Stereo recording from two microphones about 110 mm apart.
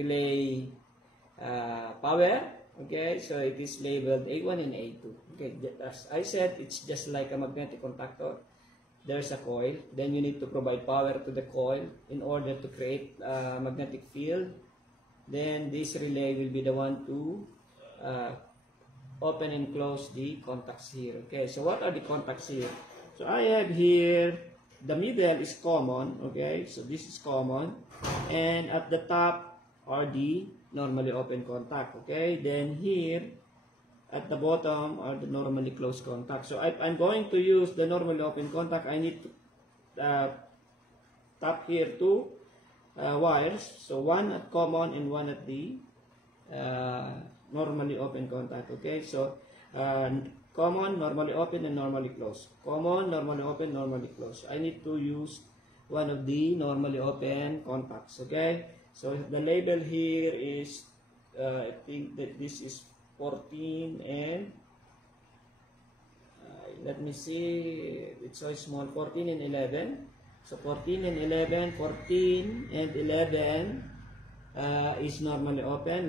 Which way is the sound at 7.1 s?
50° left (ahead or behind).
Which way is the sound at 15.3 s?
50° left (ahead or behind).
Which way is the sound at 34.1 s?
55° left (ahead or behind).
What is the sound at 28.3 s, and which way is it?
A man's voice, 60° left (ahead or behind).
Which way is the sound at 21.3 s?
55° left (ahead or behind).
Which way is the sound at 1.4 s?
50° left (ahead or behind).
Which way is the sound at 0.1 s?
50° left (ahead or behind).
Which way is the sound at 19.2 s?
50° left (ahead or behind).